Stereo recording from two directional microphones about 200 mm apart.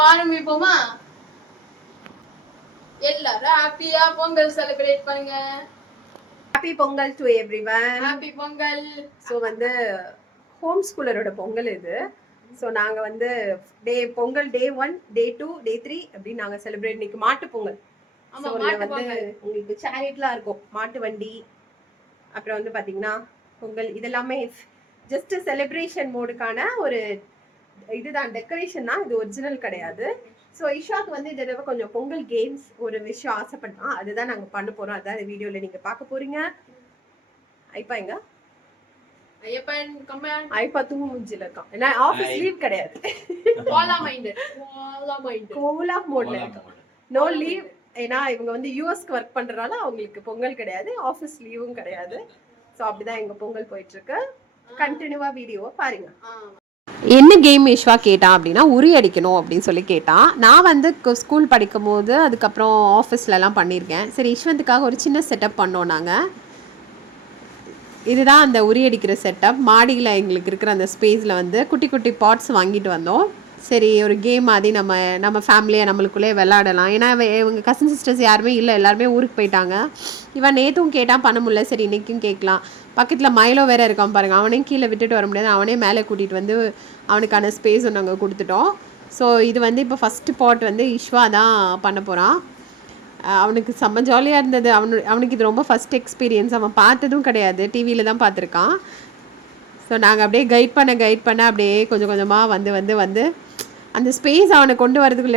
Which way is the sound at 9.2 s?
15° left (ahead or behind).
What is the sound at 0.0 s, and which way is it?
A woman's voice, 25° left (ahead or behind).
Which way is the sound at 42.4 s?
5° right (ahead or behind).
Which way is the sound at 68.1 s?
30° right (ahead or behind).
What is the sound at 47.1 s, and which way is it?
A woman's voice, 5° left (ahead or behind).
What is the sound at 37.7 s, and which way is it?
A woman's voice, 10° left (ahead or behind).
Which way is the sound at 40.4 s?
5° left (ahead or behind).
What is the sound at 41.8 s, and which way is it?
Speech, 5° left (ahead or behind).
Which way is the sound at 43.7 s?
5° left (ahead or behind).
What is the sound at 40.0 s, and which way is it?
Speech, 20° left (ahead or behind).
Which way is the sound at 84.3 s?
30° right (ahead or behind).